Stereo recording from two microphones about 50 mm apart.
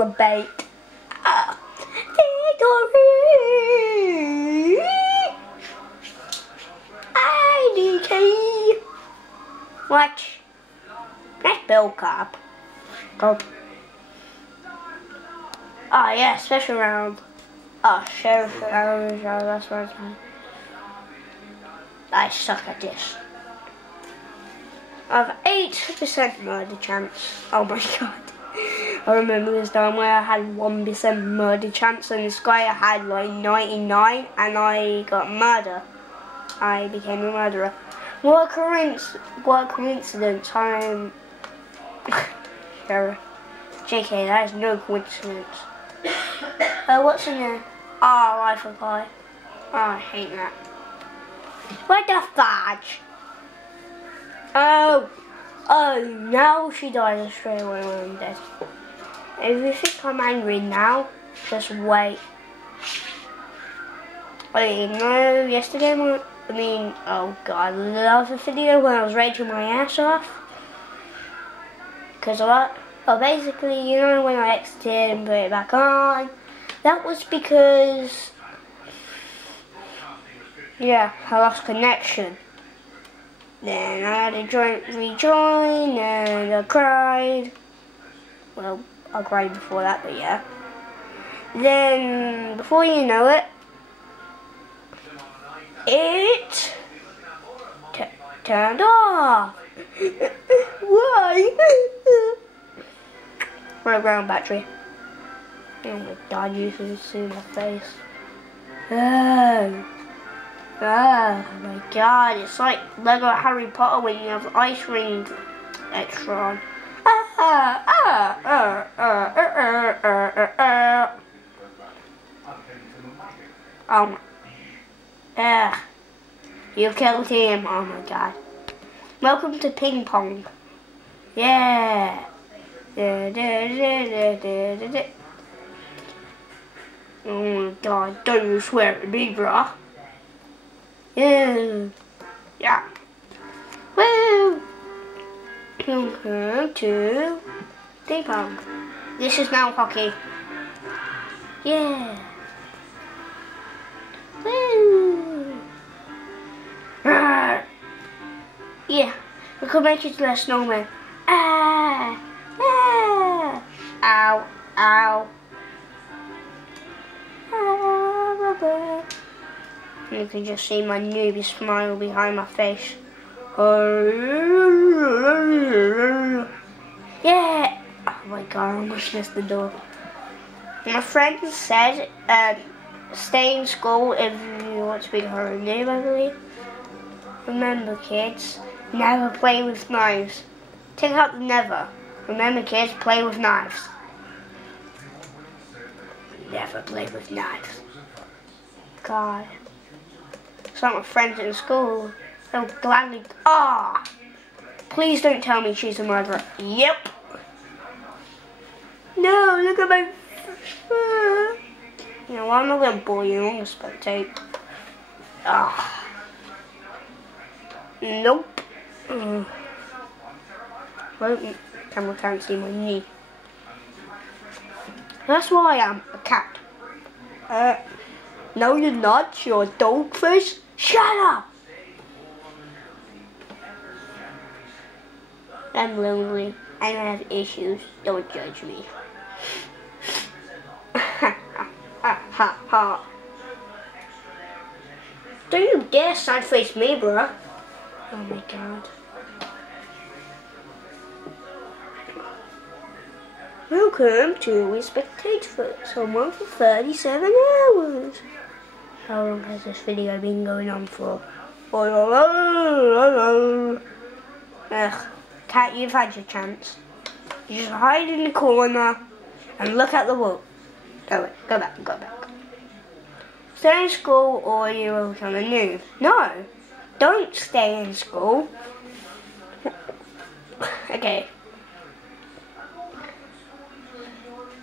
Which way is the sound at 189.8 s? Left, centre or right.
Left.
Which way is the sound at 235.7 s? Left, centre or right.
Left.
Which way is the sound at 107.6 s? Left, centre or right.
Left.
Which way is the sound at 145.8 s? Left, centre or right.
Left.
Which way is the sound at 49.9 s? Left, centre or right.
Left.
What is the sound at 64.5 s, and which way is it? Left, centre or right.
A woman's voice, left.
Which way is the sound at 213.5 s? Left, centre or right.
Left.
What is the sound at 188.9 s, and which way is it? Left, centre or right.
A woman's voice, left.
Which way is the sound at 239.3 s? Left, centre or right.
Left.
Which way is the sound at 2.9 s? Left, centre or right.
Left.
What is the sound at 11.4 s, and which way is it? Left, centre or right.
A woman's voice, left.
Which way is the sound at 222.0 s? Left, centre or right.
Left.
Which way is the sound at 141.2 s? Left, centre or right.
Left.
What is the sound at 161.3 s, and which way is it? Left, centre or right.
Music, left.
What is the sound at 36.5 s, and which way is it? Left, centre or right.
A woman's voice, left.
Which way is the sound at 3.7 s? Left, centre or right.
Left.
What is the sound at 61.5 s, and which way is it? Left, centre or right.
A woman's voice, left.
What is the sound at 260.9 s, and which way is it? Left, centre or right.
A woman's voice, left.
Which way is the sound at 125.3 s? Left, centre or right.
Left.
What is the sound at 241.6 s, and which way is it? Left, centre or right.
Music, left.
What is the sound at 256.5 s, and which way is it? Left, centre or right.
Speech, left.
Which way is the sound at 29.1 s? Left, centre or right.
Left.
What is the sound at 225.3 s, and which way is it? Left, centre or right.
A child's voice, left.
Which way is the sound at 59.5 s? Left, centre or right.
Left.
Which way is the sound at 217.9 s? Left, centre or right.
Left.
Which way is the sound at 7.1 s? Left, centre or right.
Left.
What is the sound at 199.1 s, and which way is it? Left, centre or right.
Speech, left.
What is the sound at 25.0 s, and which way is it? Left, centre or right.
A woman's voice, left.